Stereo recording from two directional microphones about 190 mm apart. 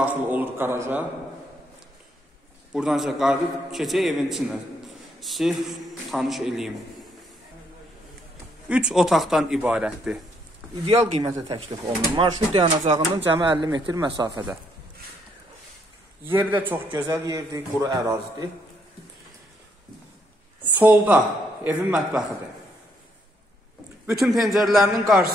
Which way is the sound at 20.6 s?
10° right (ahead or behind).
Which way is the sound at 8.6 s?
5° right (ahead or behind).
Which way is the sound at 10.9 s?
35° right (ahead or behind).